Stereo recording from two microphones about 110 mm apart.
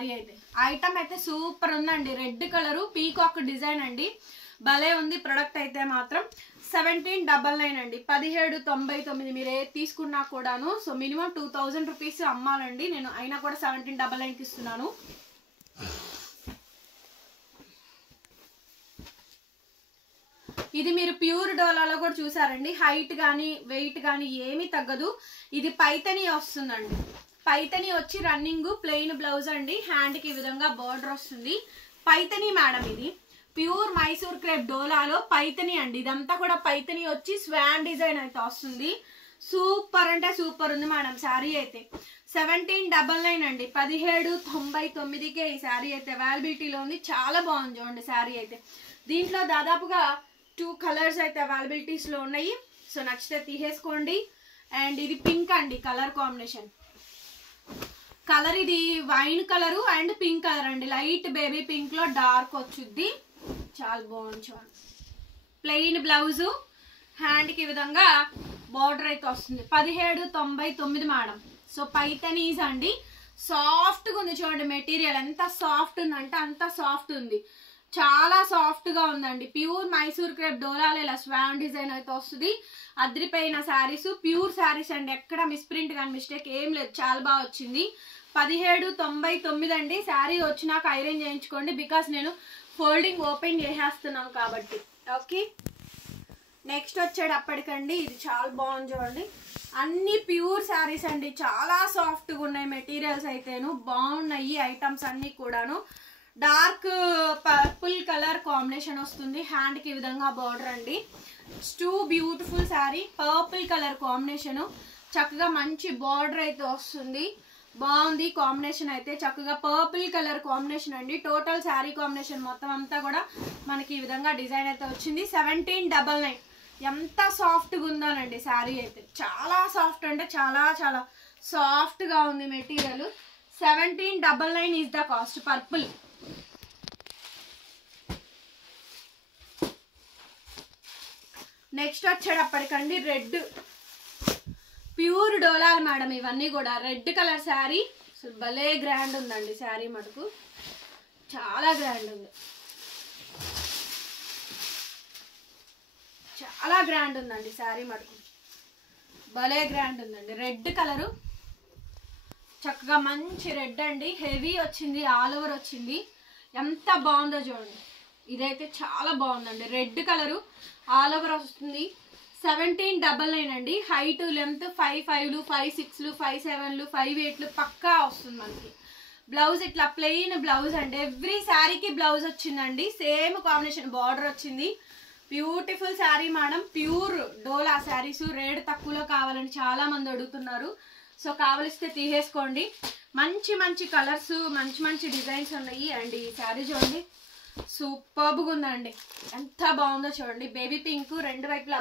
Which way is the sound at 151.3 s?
10° right (ahead or behind).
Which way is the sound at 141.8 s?
10° right (ahead or behind).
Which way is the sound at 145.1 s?
10° right (ahead or behind).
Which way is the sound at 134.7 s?
15° right (ahead or behind).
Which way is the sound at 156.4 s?
15° right (ahead or behind).